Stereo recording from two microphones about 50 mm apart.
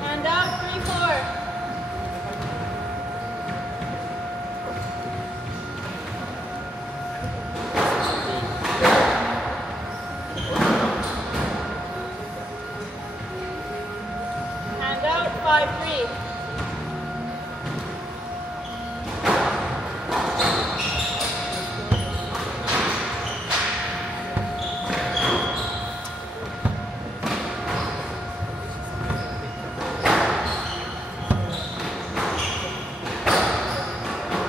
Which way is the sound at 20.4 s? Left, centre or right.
Centre.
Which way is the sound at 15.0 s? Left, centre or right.
Centre.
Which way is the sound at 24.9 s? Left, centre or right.
Centre.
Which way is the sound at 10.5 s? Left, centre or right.
Centre.